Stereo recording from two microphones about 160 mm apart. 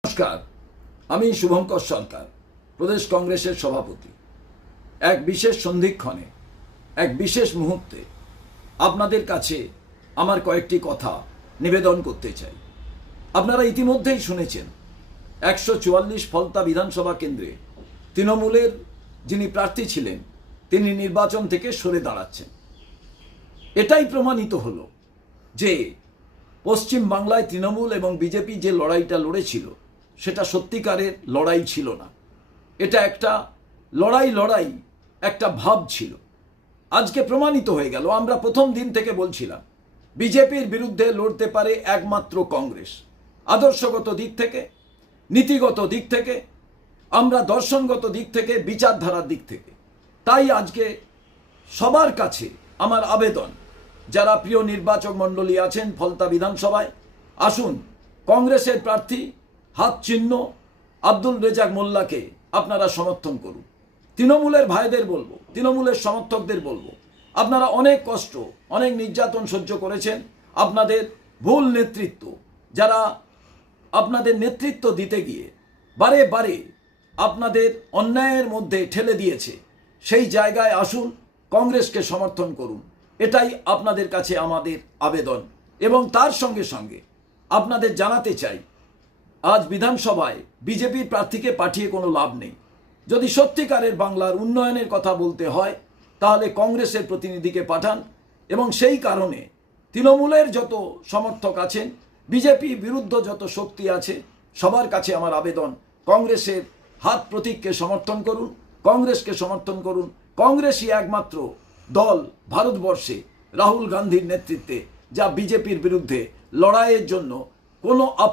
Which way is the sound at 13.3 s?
15° right (ahead or behind).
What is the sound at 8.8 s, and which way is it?
Speech, 15° right (ahead or behind).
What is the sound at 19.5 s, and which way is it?
Speech, 15° right (ahead or behind).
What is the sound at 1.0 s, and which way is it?
Speech, 15° right (ahead or behind).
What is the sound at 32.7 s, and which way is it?
Speech, 15° right (ahead or behind).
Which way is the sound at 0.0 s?
20° right (ahead or behind).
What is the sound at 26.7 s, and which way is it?
Speech, 15° right (ahead or behind).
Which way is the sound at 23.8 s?
15° right (ahead or behind).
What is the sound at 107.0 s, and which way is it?
A man's voice, 15° right (ahead or behind).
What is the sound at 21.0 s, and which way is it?
Speech, 20° right (ahead or behind).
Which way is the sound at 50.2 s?
15° right (ahead or behind).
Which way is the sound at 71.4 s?
15° right (ahead or behind).